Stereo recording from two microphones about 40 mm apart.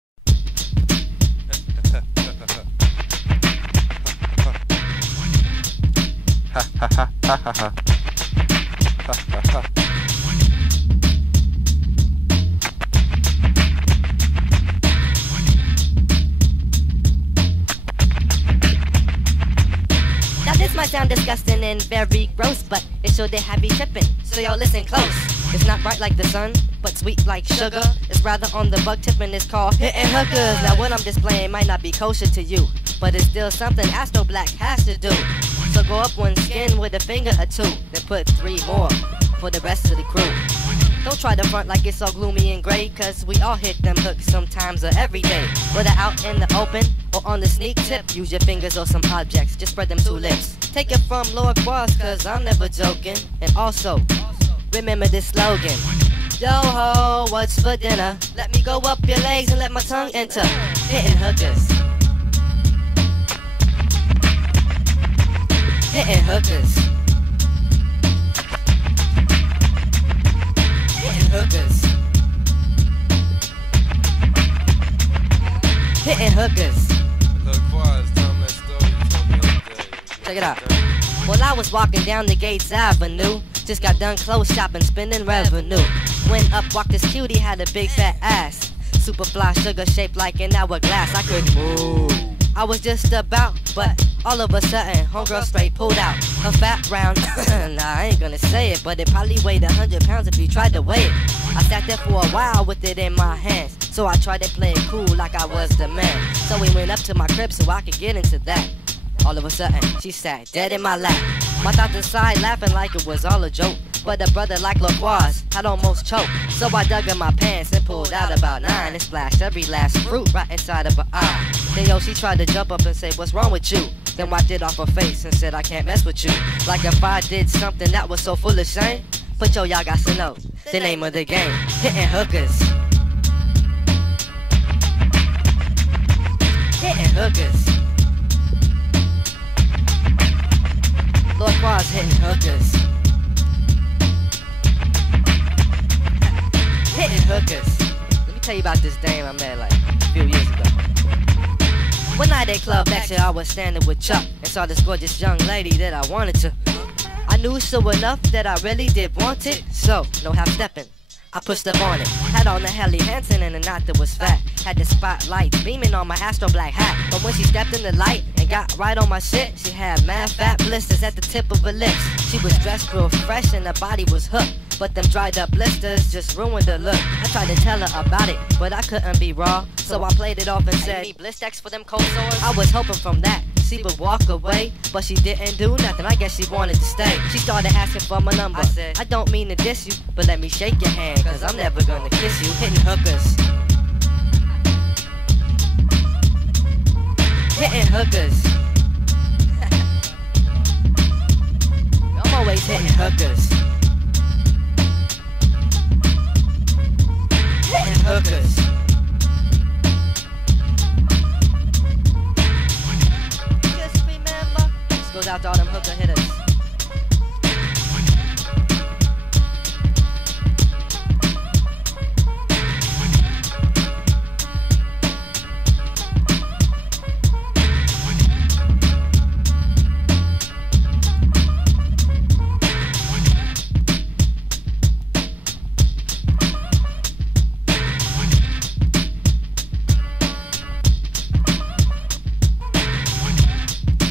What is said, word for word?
Ha ha ha ha ha ha. Ha ha ha. Now this might sound disgusting and very gross, but it sure did have you tripping, so y'all listen close. It's not bright like the sun, but sweet like sugar. It's rather on the bug tip and it's called hitting hookers. Now what I'm displaying might not be kosher to you, but it's still something Astro Black has to do. So go up one skin with a finger or two, then put three more for the rest of the crew. Don't try to front like it's all gloomy and gray, cause we all hit them hooks sometimes or every day. Whether out in the open or on the sneak tip, use your fingers or some objects, just spread them two lips. Take it from Lord Boss, cause I'm never joking. And also, remember this slogan. Yo ho, what's for dinner? Let me go up your legs and let my tongue enter. Hitting hookers. Hitting hookers. Hitting hookers. Hitting hookers. Check it out. Well, I was walking down the Gates Avenue. Just got done clothes shopping, spending revenue. Went up, walked this cutie, had a big fat ass. Super fly, sugar shaped like an hourglass. I couldn't move. I was just about, but all of a sudden, homegirl straight pulled out her fat round. Nah, I ain't gonna say it, but it probably weighed a hundred pounds if you tried to weigh it. I sat there for a while with it in my hands, so I tried to play it cool like I was the man. So we went up to my crib so I could get into that. All of a sudden, she sat dead in my lap. My thoughts inside laughing like it was all a joke, but a brother like LaQuaz had almost choked. So I dug in my pants and pulled out about nine and splashed every last fruit right inside of her eye. Then yo, she tried to jump up and say, what's wrong with you? Then wiped it off her face and said, I can't mess with you. Like if I did something that was so full of shame. But yo, y'all got to know the name of the game. Hitting hookers. Hitting hookers. Lord Quaz hitting hookers. Hitting hookers. Let me tell you about this dame I met like a few years ago. One night at Club Extra, I was standing with Chuck and saw this gorgeous young lady that I wanted to. I knew so enough that I really did want it, so no half stepping. I pushed up on it. Had on a Helly Hansen and a knot that was fat. Had the spotlight beaming on my Astro Black hat. But when she stepped in the light and got right on my shit, she had mad fat blisters at the tip of her lips. She was dressed real fresh and her body was hooked, but them dried up blisters just ruined her look. I tried to tell her about it, but I couldn't be raw, so I played it off and said, "Me Blistex for them cold sores." I was hoping from that she would walk away, but she didn't do nothing. I guess she wanted to stay. She started asking for my number. I said, I don't mean to diss you, but let me shake your hand, cause I'm never gonna kiss you. Hitting hookers. Hitting hookers. I'm always hitting hookers. Hitting hookers. Just remember, this goes out to all them hooker hitters.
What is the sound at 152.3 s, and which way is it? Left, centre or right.
Music, right.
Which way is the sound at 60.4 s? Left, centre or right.
Right.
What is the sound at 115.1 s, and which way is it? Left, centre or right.
Speech, right.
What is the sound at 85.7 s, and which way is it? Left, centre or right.
Music, right.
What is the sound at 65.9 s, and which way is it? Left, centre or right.
Music, right.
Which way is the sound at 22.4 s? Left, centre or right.
Right.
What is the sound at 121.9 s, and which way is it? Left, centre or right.
Speech, right.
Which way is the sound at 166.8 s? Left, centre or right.
Right.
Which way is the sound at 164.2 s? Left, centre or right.
Right.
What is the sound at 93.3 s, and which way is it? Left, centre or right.
Speech, centre.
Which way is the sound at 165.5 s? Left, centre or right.
Right.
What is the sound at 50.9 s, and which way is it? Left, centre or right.
Music, right.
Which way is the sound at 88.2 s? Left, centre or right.
Right.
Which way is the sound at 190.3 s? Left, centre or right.
Right.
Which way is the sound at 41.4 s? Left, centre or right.
Right.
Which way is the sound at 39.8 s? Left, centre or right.
Right.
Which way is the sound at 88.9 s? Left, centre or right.
Right.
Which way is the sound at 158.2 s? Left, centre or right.
Right.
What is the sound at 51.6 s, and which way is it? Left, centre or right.
Speech, right.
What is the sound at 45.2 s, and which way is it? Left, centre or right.
Music, right.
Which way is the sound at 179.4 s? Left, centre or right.
Right.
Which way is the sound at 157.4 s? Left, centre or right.
Centre.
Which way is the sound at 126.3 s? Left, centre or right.
Right.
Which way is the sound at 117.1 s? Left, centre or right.
Right.